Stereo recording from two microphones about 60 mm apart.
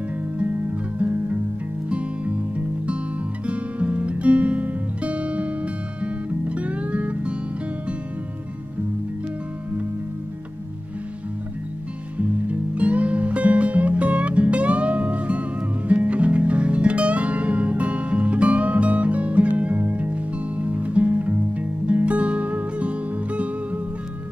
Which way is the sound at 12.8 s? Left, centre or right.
Right.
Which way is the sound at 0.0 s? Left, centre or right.
Right.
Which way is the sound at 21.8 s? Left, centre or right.
Right.